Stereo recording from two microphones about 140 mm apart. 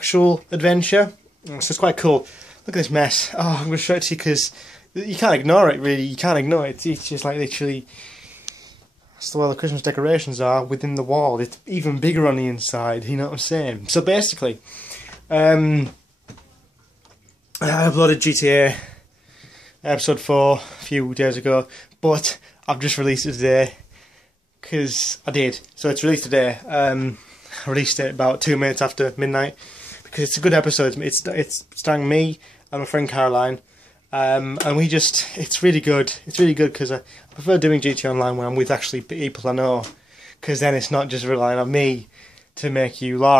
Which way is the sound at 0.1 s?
10° left (ahead or behind).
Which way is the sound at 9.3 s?
25° right (ahead or behind).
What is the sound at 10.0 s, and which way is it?
Speech, centre (ahead or behind).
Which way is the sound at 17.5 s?
20° left (ahead or behind).